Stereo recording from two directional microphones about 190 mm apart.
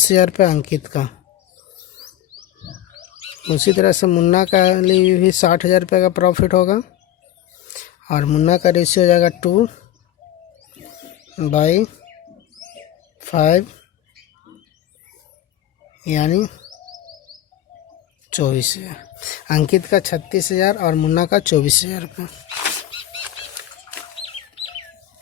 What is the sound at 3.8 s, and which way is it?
Speech, 40° left (ahead or behind).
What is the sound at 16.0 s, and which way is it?
Speech, 40° left (ahead or behind).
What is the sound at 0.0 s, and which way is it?
Speech, 40° left (ahead or behind).